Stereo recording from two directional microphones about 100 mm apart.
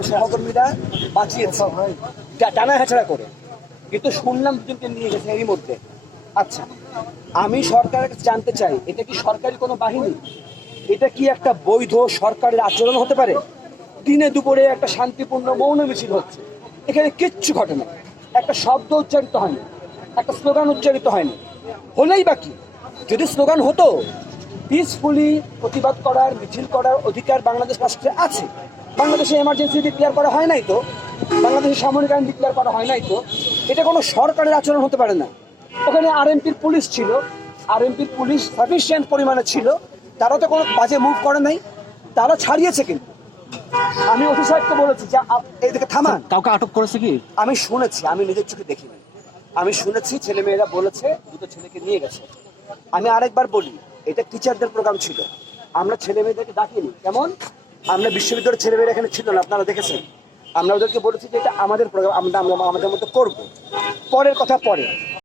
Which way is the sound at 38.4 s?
35° left (ahead or behind).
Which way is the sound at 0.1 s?
25° left (ahead or behind).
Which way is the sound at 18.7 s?
10° left (ahead or behind).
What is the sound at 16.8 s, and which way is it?
Speech, 30° left (ahead or behind).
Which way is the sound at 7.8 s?
30° left (ahead or behind).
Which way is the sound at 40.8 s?
35° left (ahead or behind).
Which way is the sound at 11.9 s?
5° left (ahead or behind).